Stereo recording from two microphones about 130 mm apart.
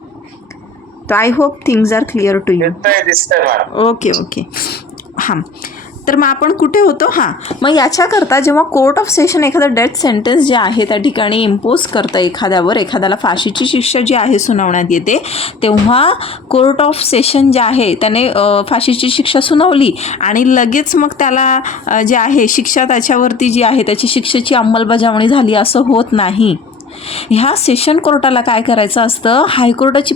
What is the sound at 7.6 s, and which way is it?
Speech, 30° left (ahead or behind).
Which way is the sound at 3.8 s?
55° left (ahead or behind).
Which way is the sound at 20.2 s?
85° left.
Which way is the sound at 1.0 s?
15° left (ahead or behind).